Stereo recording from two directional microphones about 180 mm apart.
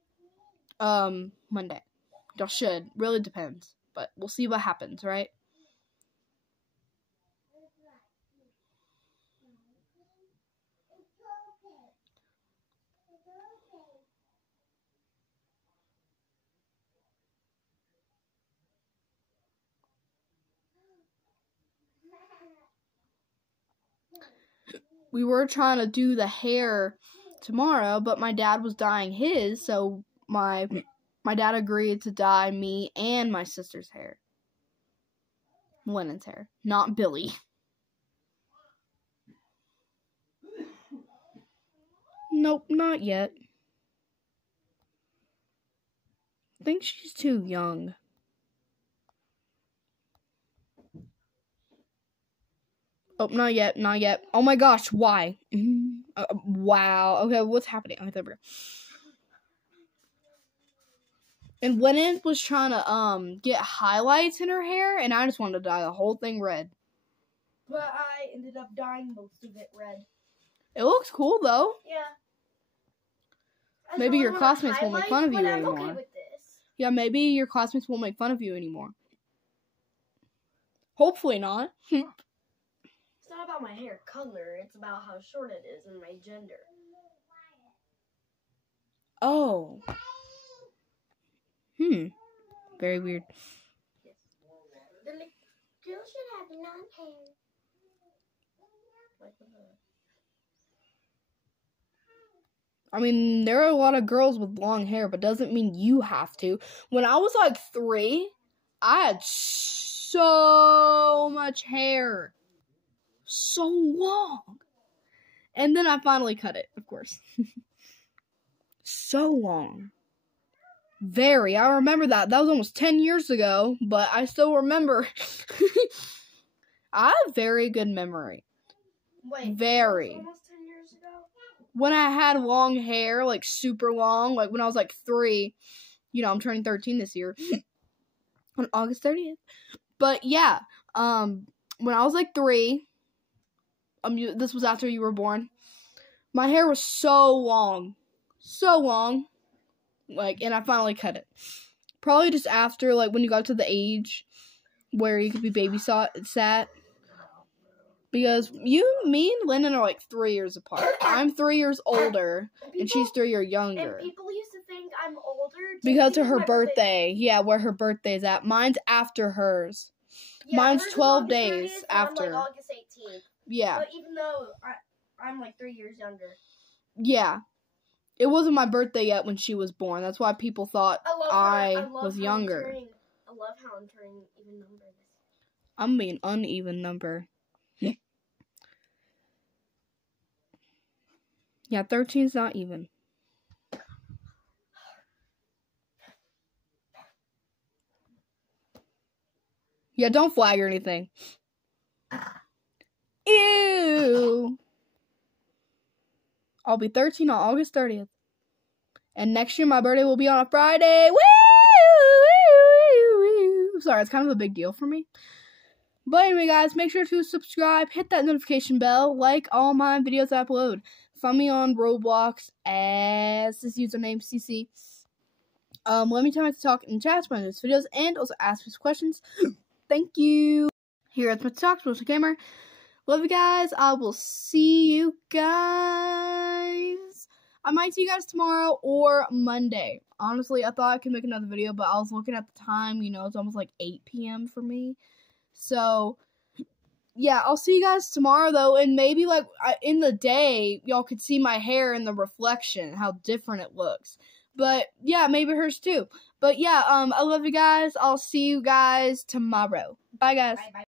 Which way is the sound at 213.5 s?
30° right (ahead or behind).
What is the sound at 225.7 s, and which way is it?
Speech, 30° right (ahead or behind).